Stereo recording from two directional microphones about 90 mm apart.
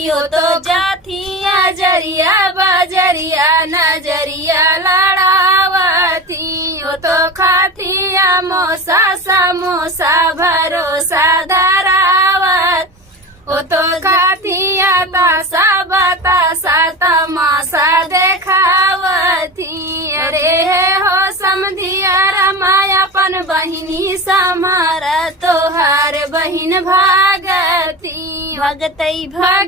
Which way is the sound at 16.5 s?
35° right (ahead or behind).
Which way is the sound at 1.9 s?
35° right (ahead or behind).